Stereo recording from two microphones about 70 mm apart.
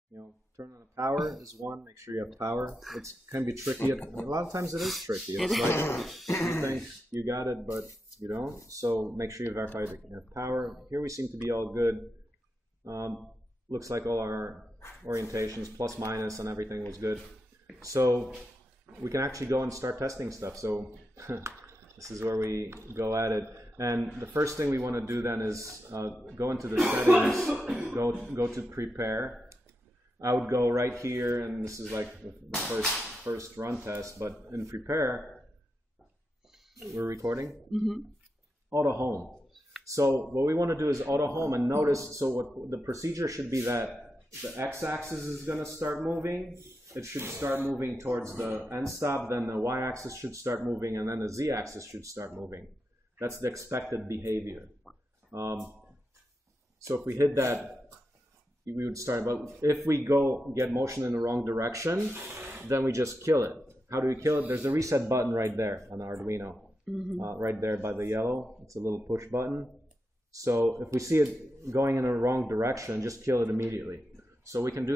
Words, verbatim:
You know, turn on the power is one. Make sure you have power. It can be tricky. A lot of times it is tricky. It's like you think you got it, but you don't. So make sure you verify that you have power. Here we seem to be all good. Um, looks like all our orientations, plus minus, and everything was good. So we can actually go and start testing stuff. So this is where we go at it. And the first thing we want to do then is uh, go into the settings, go go to prepare. I would go right here, and this is like the first first run test, but in prepare, we're recording, mm-hmm. auto home. So what we want to do is auto home, and notice, so what the procedure should be that the x-axis is going to start moving. It should start moving towards the end stop, then the y-axis should start moving, and then the z-axis should start moving. That's the expected behavior. Um, so if we hit that, we would start, but if we go get motion in the wrong direction, then we just kill it. How do we kill it? There's a reset button right there on the Arduino, mm-hmm. uh, right there by the yellow. It's a little push button. So if we see it going in a wrong direction, just kill it immediately. So we can do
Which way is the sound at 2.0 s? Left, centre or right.
Right.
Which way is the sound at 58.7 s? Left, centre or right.
Right.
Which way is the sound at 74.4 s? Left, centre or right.
Right.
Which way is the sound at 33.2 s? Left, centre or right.
Right.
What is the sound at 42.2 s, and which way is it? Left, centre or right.
Speech, right.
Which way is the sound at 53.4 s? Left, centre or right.
Right.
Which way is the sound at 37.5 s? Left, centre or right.
Centre.